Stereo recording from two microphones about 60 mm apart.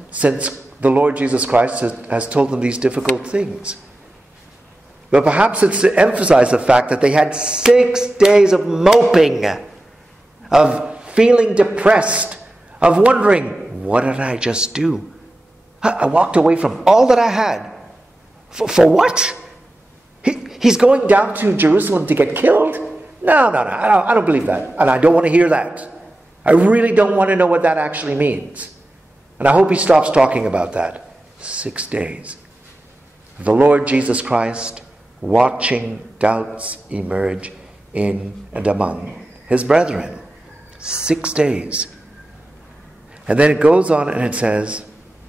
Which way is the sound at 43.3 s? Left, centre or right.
Centre.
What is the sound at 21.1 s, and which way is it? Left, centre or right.
Speech, right.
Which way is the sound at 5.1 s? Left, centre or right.
Centre.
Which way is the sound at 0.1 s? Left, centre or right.
Right.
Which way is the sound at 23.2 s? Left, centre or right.
Right.